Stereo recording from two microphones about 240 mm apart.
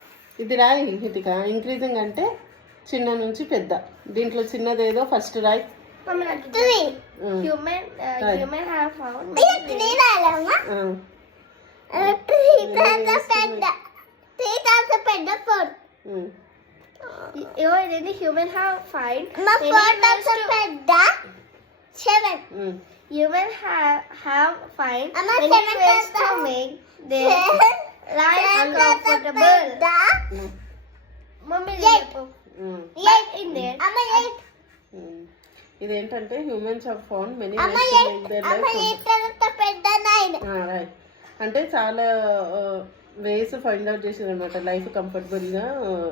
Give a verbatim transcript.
ఇది రాయి ఇటుక ఇంక్రీజింగ్ అంటే చిన్న నుంచి పెద్ద. దీంట్లో చిన్నది ఏదో ఫస్ట్ రాయి. Human have five seven. Mm. Human have have five many ways to make their life comfortable. Mm. Mummy, eight. Mm. Eight in there. Amma eight. ఇది ఏంటంటే humans have found many ways to make their life. nine. Right. అంటే చాలా వేస్ find out చేసేది అన్నమాట life comfortable గా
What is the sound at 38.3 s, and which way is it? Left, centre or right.
A woman's voice, centre.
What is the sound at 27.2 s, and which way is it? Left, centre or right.
A child's voice, centre.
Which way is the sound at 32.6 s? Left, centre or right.
Centre.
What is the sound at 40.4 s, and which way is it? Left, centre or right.
A woman's voice, centre.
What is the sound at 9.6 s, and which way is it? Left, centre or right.
A child's voice, centre.